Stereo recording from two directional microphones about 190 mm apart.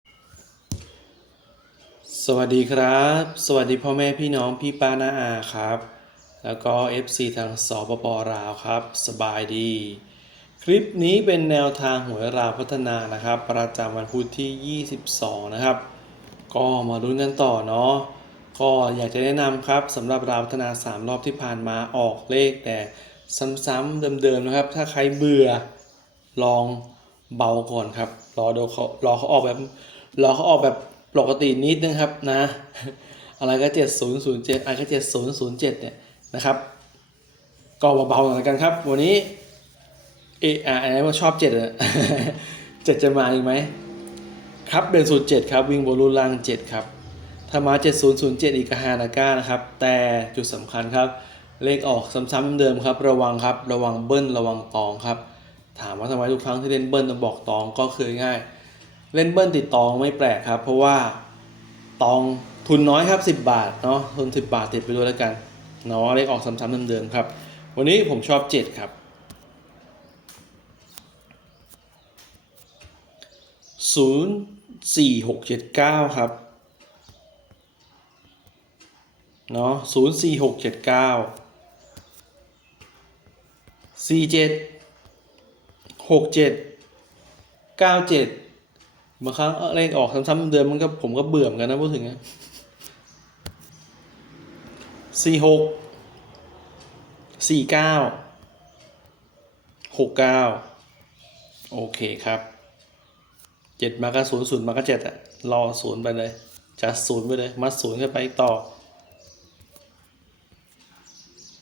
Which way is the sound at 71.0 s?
35° right (ahead or behind).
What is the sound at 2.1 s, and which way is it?
Speech, 25° right (ahead or behind).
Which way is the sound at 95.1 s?
30° right (ahead or behind).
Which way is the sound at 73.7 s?
25° right (ahead or behind).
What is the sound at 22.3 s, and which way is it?
A man's voice, 25° right (ahead or behind).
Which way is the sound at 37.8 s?
30° right (ahead or behind).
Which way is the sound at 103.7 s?
30° right (ahead or behind).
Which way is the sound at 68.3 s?
30° right (ahead or behind).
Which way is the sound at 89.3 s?
25° right (ahead or behind).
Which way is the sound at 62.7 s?
25° right (ahead or behind).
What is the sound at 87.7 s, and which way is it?
Speech, 30° right (ahead or behind).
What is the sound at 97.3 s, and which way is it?
A man's voice, 25° right (ahead or behind).